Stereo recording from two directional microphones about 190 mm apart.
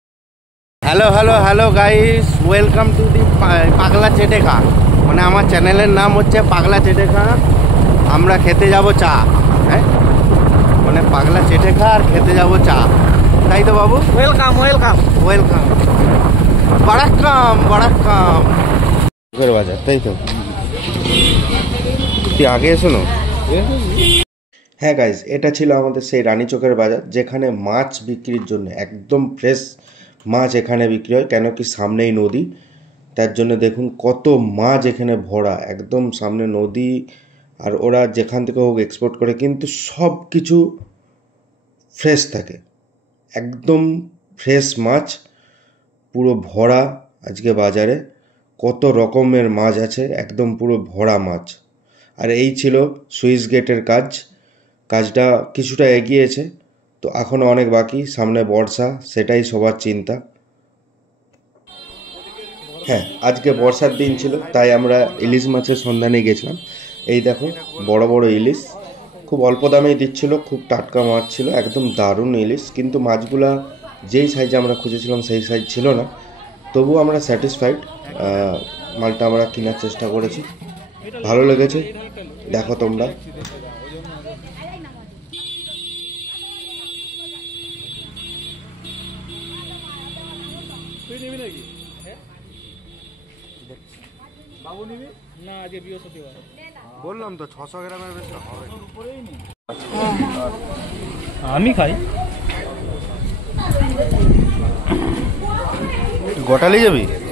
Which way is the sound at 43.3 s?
40° right (ahead or behind).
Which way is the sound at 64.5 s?
40° right (ahead or behind).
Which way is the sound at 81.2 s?
40° right (ahead or behind).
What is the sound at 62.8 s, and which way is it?
A man's voice, 45° right (ahead or behind).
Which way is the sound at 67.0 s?
45° right (ahead or behind).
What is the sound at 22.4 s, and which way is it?
Speech, 10° left (ahead or behind).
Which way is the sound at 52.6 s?
40° right (ahead or behind).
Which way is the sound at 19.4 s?
30° left (ahead or behind).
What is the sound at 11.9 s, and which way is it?
Speech, centre (ahead or behind).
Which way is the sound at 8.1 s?
Centre (ahead or behind).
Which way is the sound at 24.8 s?
45° right (ahead or behind).